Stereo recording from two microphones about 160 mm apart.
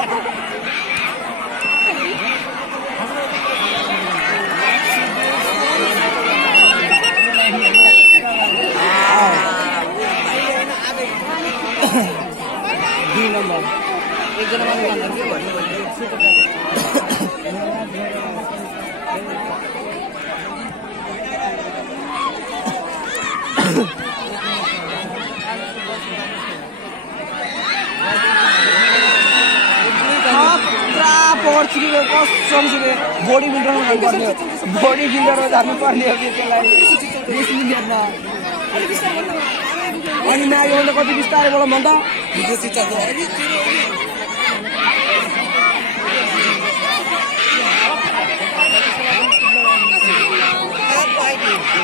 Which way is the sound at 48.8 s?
50° right (ahead or behind).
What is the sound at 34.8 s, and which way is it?
A man's voice, 35° right (ahead or behind).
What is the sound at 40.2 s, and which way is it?
A man's voice, 45° right (ahead or behind).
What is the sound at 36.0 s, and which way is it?
Speech, 45° right (ahead or behind).